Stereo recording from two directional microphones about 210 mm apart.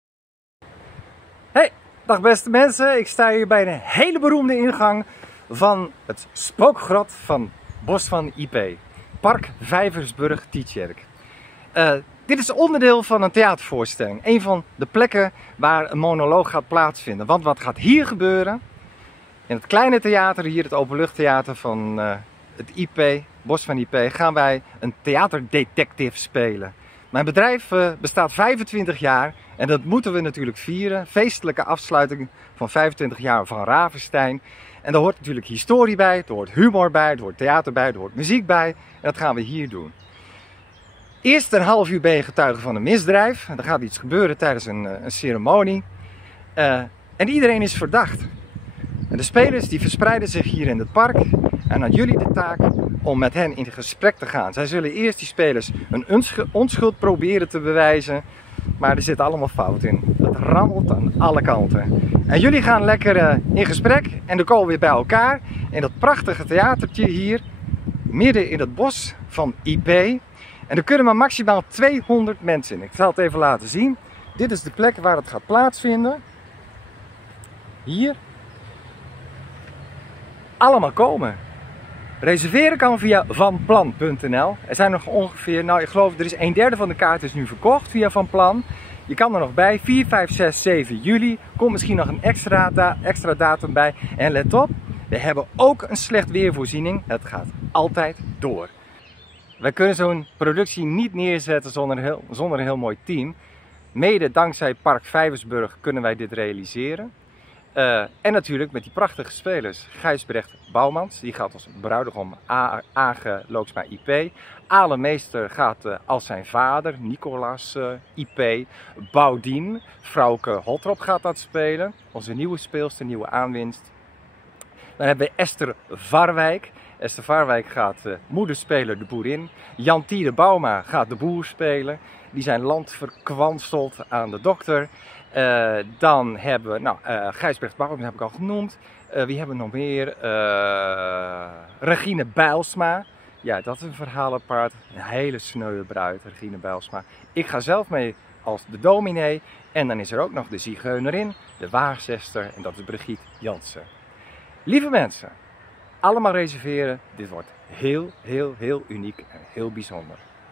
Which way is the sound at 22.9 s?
5° left (ahead or behind).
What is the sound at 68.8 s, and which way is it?
Speech, 5° left (ahead or behind).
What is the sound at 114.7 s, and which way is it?
Speech, 5° left (ahead or behind).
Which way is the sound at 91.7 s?
5° left (ahead or behind).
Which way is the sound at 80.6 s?
10° left (ahead or behind).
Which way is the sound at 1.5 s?
10° left (ahead or behind).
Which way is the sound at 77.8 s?
25° left (ahead or behind).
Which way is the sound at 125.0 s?
5° left (ahead or behind).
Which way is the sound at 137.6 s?
5° left (ahead or behind).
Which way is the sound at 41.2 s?
5° left (ahead or behind).